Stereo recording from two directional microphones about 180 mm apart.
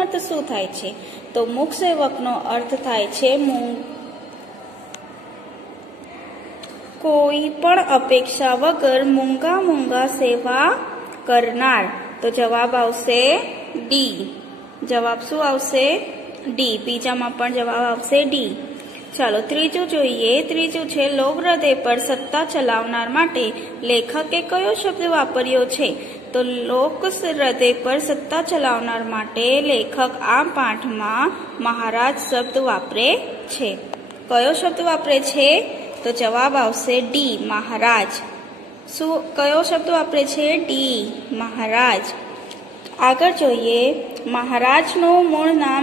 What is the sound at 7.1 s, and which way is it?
A woman's voice, 10° left (ahead or behind).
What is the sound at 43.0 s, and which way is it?
A woman's voice, centre (ahead or behind).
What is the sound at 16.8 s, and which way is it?
A woman's voice, 5° left (ahead or behind).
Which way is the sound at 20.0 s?
40° right (ahead or behind).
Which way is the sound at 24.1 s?
5° left (ahead or behind).